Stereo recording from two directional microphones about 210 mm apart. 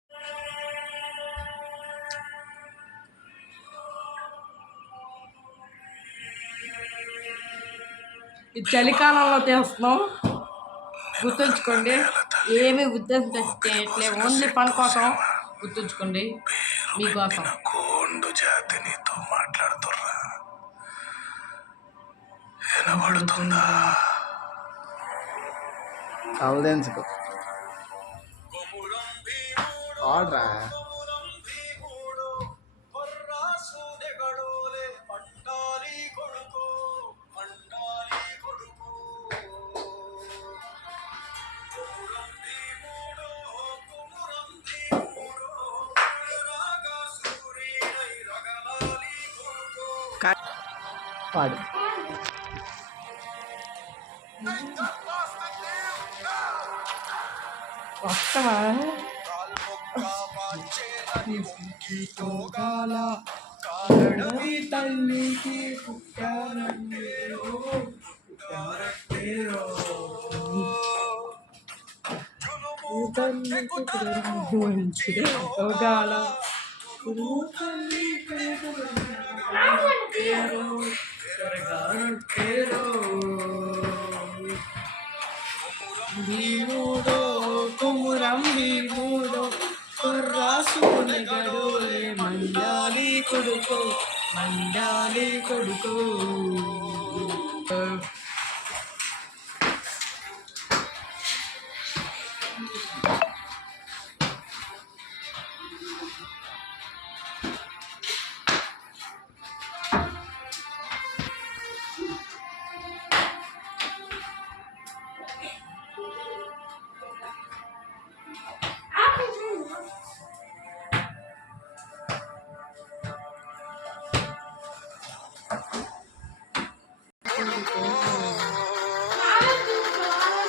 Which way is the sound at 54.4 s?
5° right (ahead or behind).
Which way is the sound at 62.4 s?
10° right (ahead or behind).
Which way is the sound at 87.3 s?
20° left (ahead or behind).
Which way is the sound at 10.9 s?
30° left (ahead or behind).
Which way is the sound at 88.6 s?
20° left (ahead or behind).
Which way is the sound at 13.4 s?
35° left (ahead or behind).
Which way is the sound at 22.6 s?
35° left (ahead or behind).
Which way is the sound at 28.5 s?
50° left (ahead or behind).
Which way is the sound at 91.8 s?
20° left (ahead or behind).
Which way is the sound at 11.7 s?
35° left (ahead or behind).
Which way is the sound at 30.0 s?
30° left (ahead or behind).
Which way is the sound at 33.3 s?
30° left (ahead or behind).